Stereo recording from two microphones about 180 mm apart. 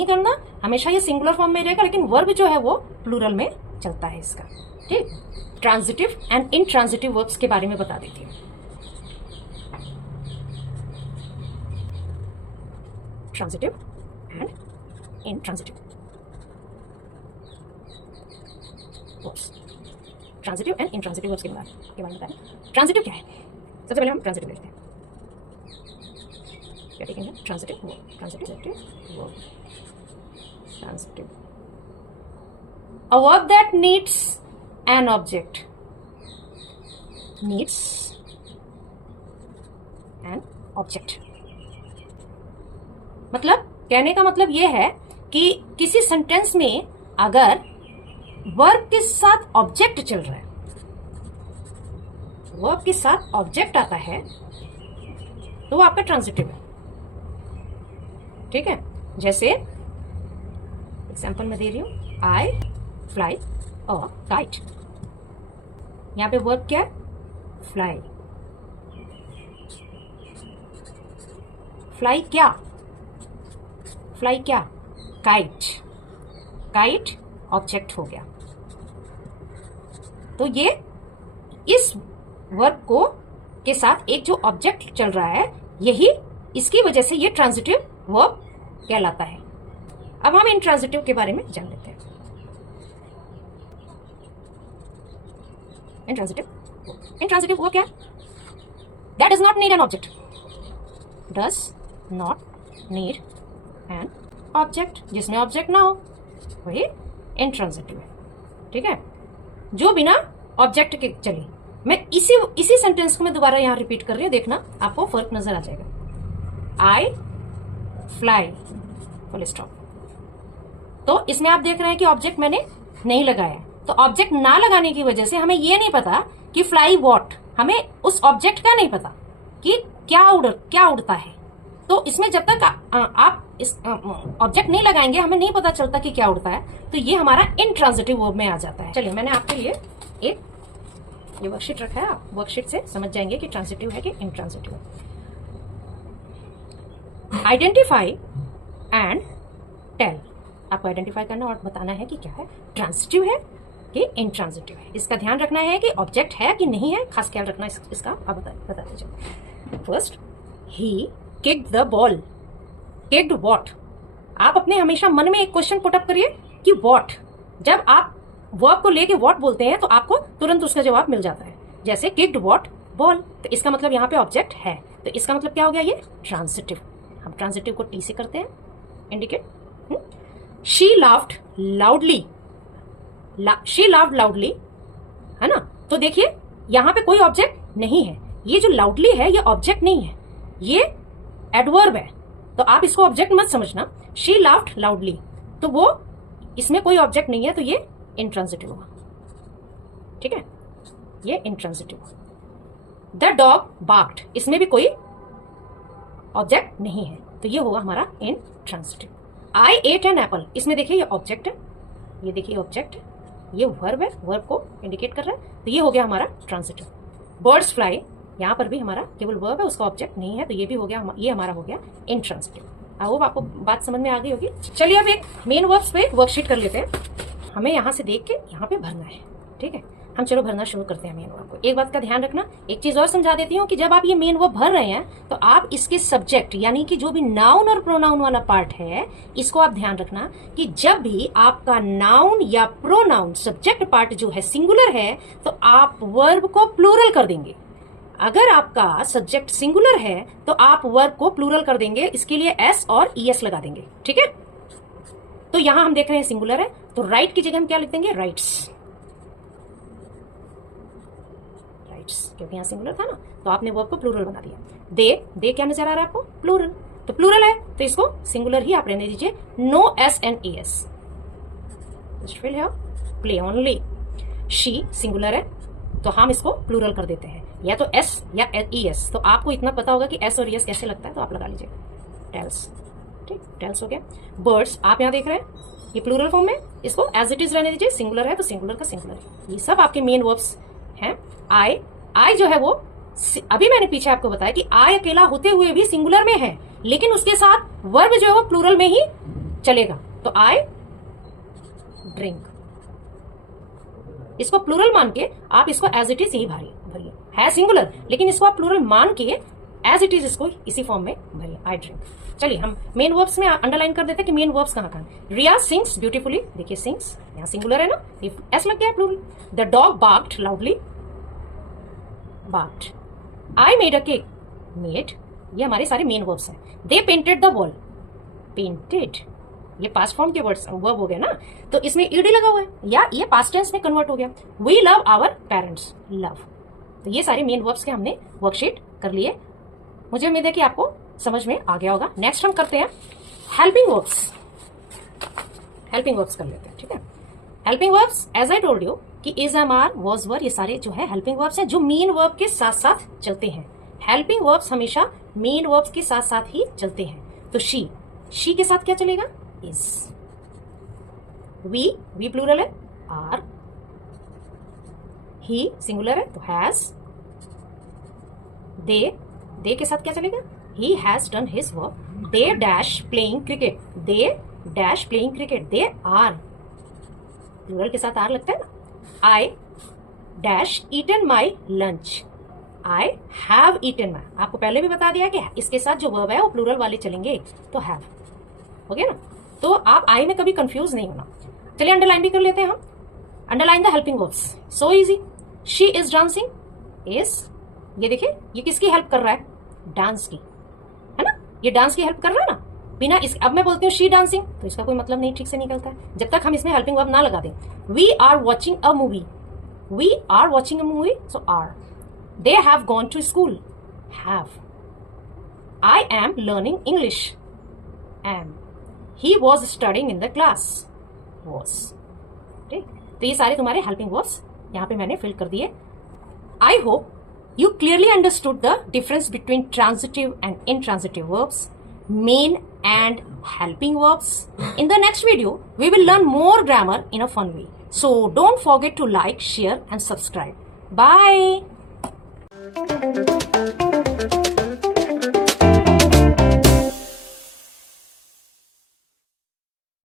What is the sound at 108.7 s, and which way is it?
A woman's voice, 30° right (ahead or behind).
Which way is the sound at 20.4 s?
40° right (ahead or behind).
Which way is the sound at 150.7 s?
30° right (ahead or behind).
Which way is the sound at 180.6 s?
40° right (ahead or behind).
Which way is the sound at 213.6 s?
35° right (ahead or behind).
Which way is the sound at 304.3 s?
35° right (ahead or behind).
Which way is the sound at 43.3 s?
30° right (ahead or behind).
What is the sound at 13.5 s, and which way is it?
A woman's voice, 35° right (ahead or behind).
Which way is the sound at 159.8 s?
40° right (ahead or behind).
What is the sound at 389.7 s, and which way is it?
A woman's voice, 30° right (ahead or behind).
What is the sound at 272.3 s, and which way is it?
A woman's voice, 35° right (ahead or behind).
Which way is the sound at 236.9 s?
35° right (ahead or behind).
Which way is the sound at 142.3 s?
30° right (ahead or behind).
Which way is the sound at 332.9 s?
25° right (ahead or behind).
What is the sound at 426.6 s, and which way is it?
A woman's voice, 30° right (ahead or behind).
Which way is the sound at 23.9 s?
40° right (ahead or behind).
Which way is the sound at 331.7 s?
45° right (ahead or behind).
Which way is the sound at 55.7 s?
40° right (ahead or behind).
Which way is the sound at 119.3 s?
30° right (ahead or behind).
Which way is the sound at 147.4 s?
30° right (ahead or behind).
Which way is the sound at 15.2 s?
35° right (ahead or behind).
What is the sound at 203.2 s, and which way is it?
A woman's voice, 40° right (ahead or behind).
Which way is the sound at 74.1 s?
30° right (ahead or behind).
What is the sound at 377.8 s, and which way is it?
A woman's voice, 35° right (ahead or behind).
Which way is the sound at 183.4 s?
35° right (ahead or behind).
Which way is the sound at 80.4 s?
30° right (ahead or behind).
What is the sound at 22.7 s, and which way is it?
A woman's voice, 35° right (ahead or behind).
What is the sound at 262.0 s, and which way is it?
A woman's voice, 35° right (ahead or behind).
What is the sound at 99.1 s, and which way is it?
A woman's voice, 30° right (ahead or behind).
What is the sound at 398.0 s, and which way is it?
A woman's voice, 30° right (ahead or behind).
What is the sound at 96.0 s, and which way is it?
A woman's voice, 35° right (ahead or behind).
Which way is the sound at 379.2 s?
35° right (ahead or behind).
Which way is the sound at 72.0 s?
30° right (ahead or behind).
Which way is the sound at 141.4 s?
30° right (ahead or behind).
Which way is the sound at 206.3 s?
30° right (ahead or behind).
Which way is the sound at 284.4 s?
35° right (ahead or behind).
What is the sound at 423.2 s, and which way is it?
A woman's voice, 30° right (ahead or behind).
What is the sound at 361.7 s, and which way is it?
A woman's voice, 35° right (ahead or behind).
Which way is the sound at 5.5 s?
35° right (ahead or behind).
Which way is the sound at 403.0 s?
35° right (ahead or behind).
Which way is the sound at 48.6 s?
30° right (ahead or behind).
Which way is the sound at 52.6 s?
40° right (ahead or behind).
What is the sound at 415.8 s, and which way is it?
A woman's voice, 30° right (ahead or behind).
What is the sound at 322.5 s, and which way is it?
Speech, 35° right (ahead or behind).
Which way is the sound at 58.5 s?
35° right (ahead or behind).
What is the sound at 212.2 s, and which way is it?
A woman's voice, 35° right (ahead or behind).